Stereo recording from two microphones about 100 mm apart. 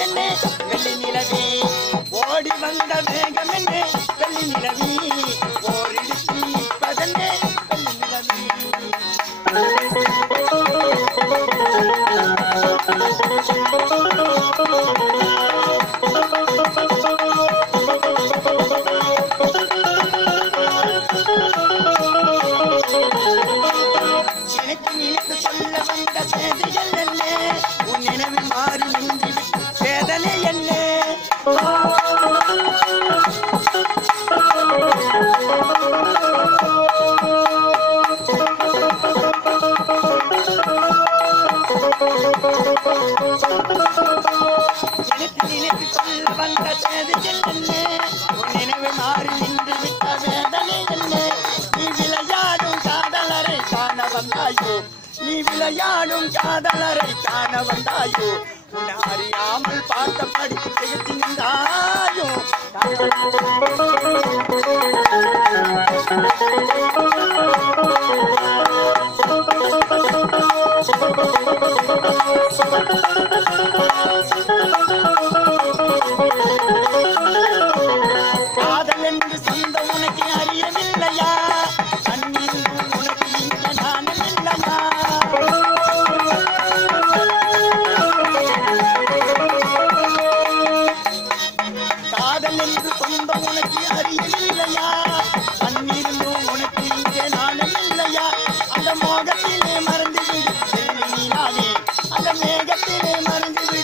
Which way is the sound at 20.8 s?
50° left (ahead or behind).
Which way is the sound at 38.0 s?
20° left (ahead or behind).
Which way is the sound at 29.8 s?
Centre (ahead or behind).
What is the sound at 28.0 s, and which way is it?
Music, 20° left (ahead or behind).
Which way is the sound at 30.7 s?
35° left (ahead or behind).